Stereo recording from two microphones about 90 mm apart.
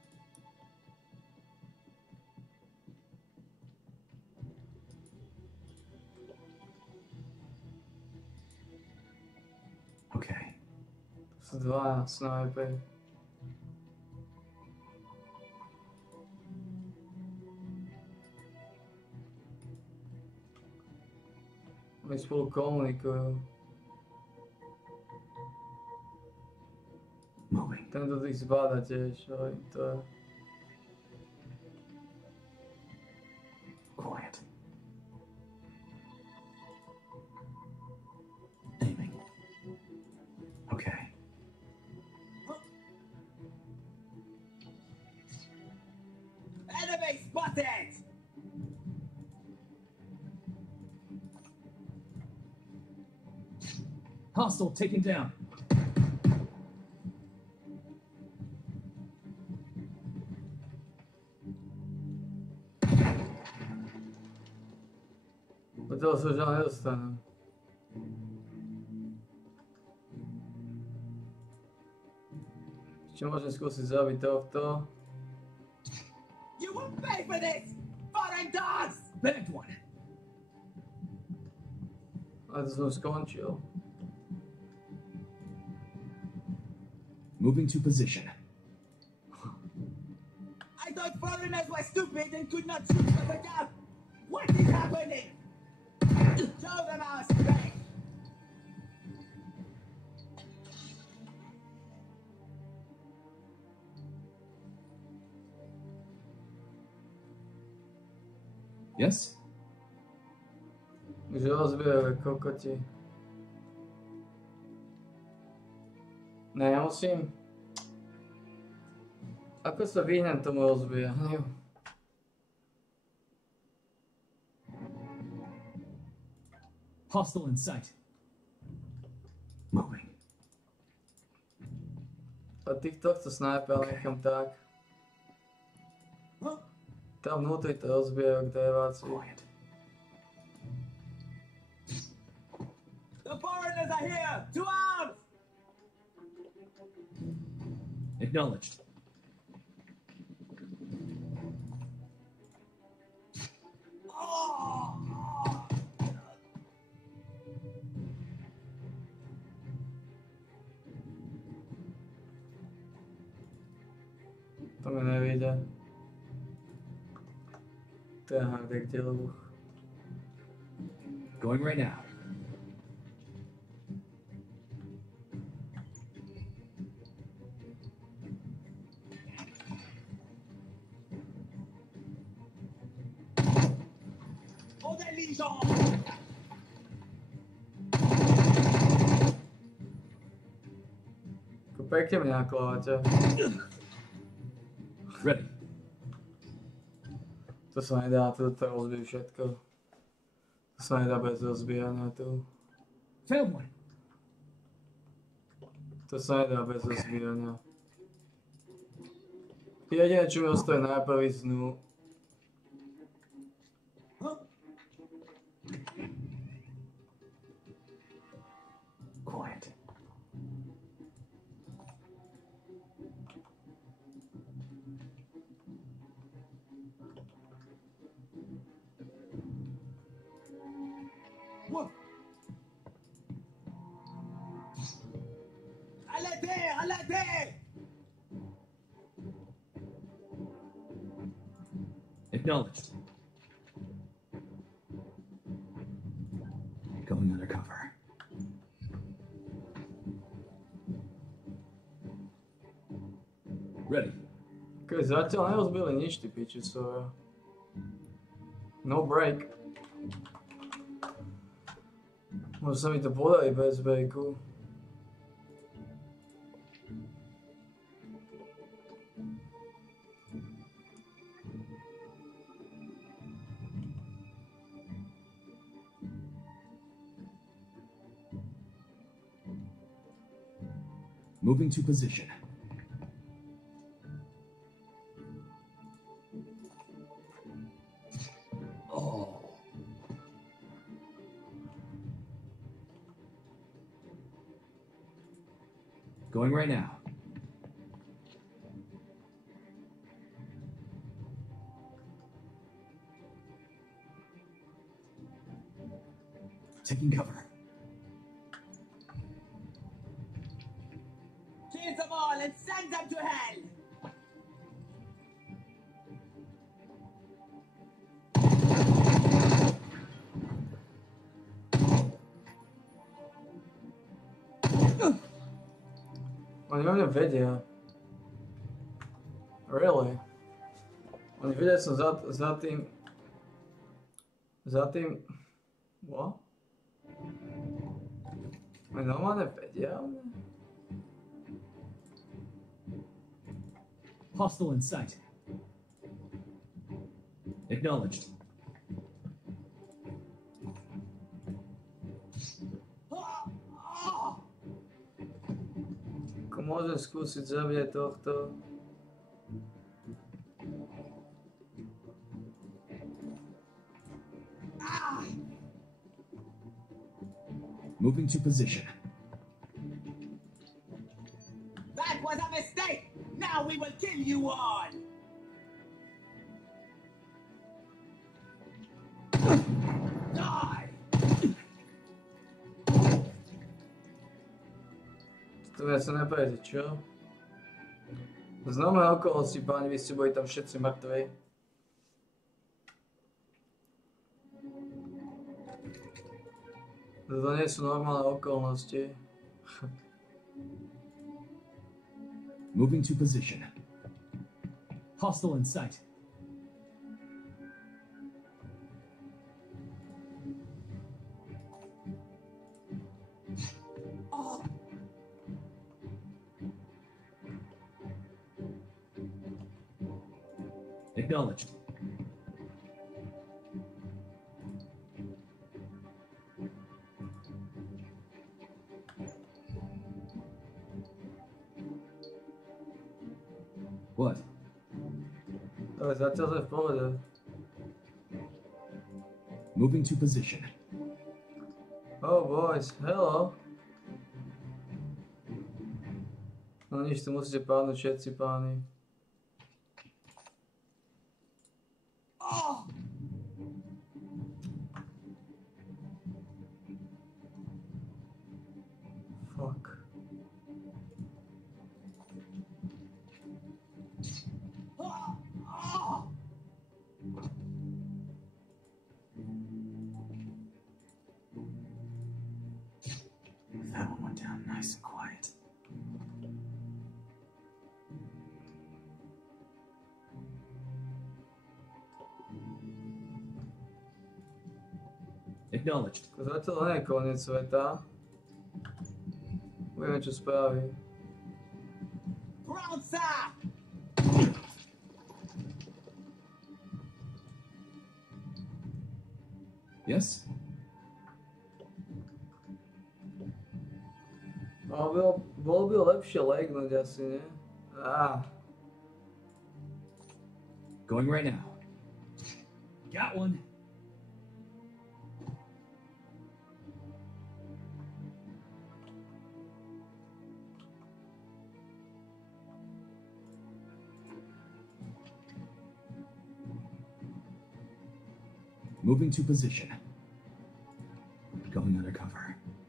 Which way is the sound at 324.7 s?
15° left (ahead or behind).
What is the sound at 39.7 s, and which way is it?
Music, 5° left (ahead or behind).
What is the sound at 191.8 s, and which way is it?
Speech, centre (ahead or behind).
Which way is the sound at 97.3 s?
15° left (ahead or behind).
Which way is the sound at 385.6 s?
Centre (ahead or behind).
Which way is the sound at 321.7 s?
15° right (ahead or behind).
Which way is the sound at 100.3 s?
55° left (ahead or behind).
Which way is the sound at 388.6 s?
Centre (ahead or behind).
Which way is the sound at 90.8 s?
15° left (ahead or behind).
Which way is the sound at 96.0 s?
15° left (ahead or behind).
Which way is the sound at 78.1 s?
15° left (ahead or behind).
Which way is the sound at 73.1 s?
Centre (ahead or behind).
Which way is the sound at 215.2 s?
60° left (ahead or behind).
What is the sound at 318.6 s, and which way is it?
Music, 15° left (ahead or behind).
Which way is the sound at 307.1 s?
15° left (ahead or behind).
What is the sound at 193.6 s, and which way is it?
Music, 50° left (ahead or behind).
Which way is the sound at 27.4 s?
15° left (ahead or behind).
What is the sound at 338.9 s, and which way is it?
Speech, centre (ahead or behind).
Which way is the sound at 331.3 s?
Centre (ahead or behind).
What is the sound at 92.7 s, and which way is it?
Music, 15° left (ahead or behind).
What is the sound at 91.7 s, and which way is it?
Speech, 15° left (ahead or behind).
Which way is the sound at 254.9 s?
Centre (ahead or behind).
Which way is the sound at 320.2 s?
10° left (ahead or behind).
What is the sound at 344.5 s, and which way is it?
Speech, 15° left (ahead or behind).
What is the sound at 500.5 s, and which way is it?
Music, 35° left (ahead or behind).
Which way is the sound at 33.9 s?
15° left (ahead or behind).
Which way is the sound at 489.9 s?
Centre (ahead or behind).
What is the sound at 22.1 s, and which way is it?
Speech, centre (ahead or behind).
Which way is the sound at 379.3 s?
15° left (ahead or behind).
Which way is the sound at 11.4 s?
Centre (ahead or behind).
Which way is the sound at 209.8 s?
Centre (ahead or behind).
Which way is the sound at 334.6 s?
5° right (ahead or behind).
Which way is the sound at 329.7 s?
Centre (ahead or behind).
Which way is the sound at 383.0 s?
15° left (ahead or behind).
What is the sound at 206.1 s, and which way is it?
Speech, centre (ahead or behind).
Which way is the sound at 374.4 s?
15° left (ahead or behind).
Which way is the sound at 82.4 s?
Centre (ahead or behind).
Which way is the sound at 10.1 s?
15° left (ahead or behind).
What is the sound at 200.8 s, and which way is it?
Speech, centre (ahead or behind).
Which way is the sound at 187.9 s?
15° left (ahead or behind).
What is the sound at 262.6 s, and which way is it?
Speech, centre (ahead or behind).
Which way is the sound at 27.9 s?
Centre (ahead or behind).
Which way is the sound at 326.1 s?
Centre (ahead or behind).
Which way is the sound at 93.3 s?
15° left (ahead or behind).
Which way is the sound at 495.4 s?
55° right (ahead or behind).